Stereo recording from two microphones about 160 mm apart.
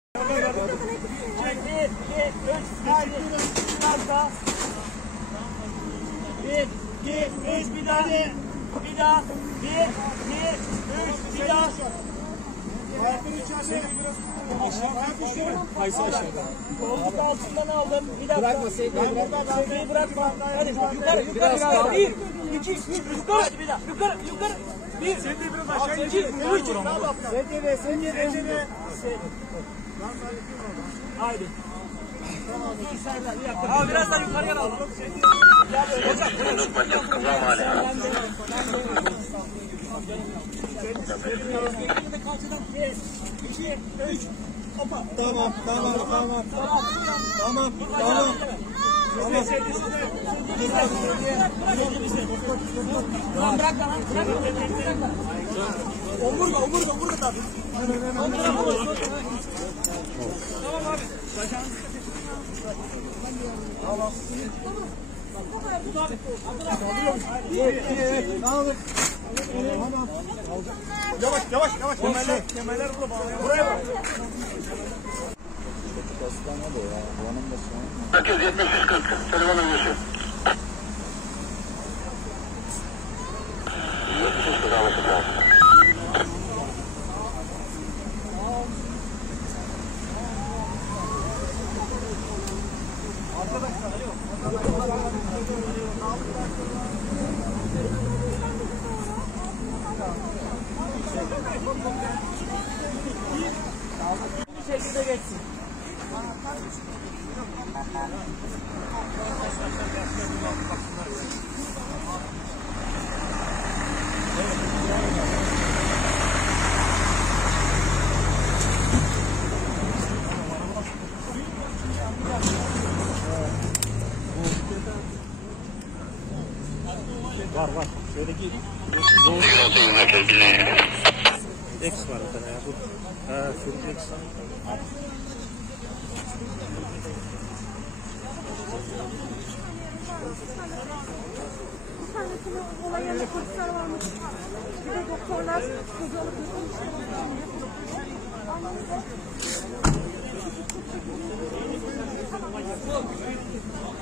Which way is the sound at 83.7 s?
40° left (ahead or behind).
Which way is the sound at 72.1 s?
20° right (ahead or behind).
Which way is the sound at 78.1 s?
25° left (ahead or behind).